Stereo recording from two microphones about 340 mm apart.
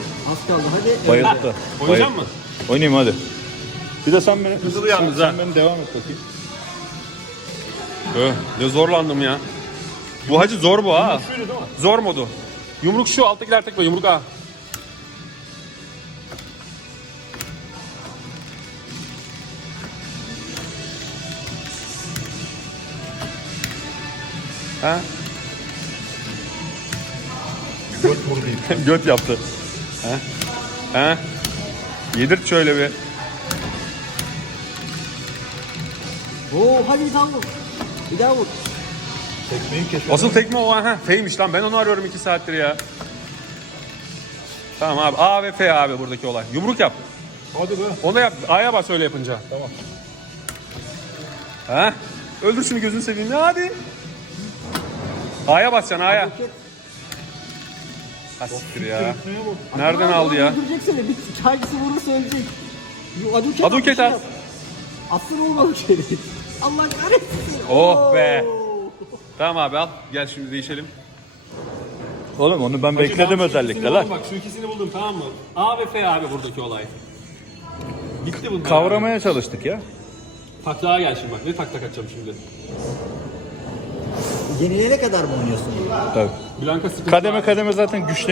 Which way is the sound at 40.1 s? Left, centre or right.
Centre.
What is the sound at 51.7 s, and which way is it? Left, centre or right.
A man's voice, centre.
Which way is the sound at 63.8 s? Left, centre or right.
Centre.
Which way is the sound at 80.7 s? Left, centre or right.
Centre.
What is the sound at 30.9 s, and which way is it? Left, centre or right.
Speech, centre.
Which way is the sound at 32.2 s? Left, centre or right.
Centre.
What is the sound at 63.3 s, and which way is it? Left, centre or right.
Speech, centre.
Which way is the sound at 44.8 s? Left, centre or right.
Centre.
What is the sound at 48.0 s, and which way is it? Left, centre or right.
Speech, centre.